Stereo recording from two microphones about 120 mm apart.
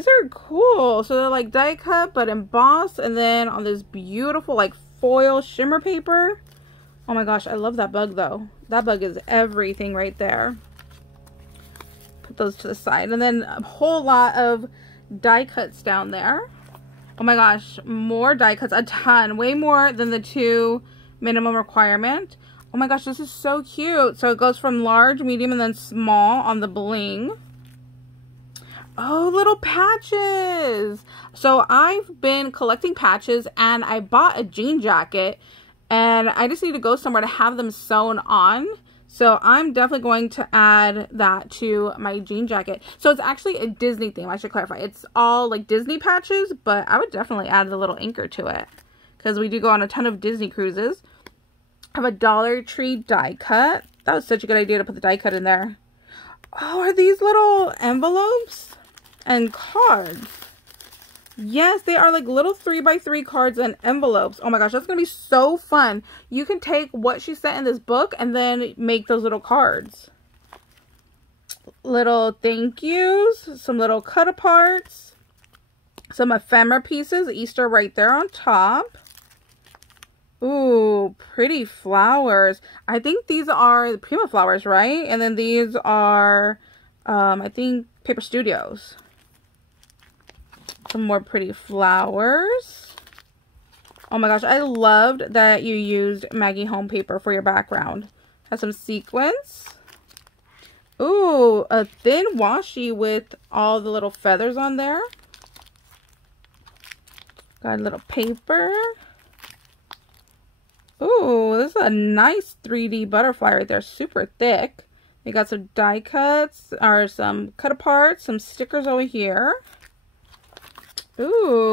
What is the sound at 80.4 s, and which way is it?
Speech, 40° left (ahead or behind).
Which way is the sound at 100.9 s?
40° left (ahead or behind).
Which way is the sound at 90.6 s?
45° left (ahead or behind).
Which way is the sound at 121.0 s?
45° left (ahead or behind).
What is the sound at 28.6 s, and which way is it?
Speech, 45° left (ahead or behind).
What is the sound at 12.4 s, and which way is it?
Speech, 45° left (ahead or behind).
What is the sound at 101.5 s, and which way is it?
Speech, 35° left (ahead or behind).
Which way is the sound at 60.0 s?
25° left (ahead or behind).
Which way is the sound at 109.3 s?
5° right (ahead or behind).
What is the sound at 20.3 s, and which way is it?
Speech, 50° left (ahead or behind).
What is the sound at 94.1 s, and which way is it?
Speech, 45° left (ahead or behind).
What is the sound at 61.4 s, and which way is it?
Speech, 50° left (ahead or behind).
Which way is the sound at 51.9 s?
25° left (ahead or behind).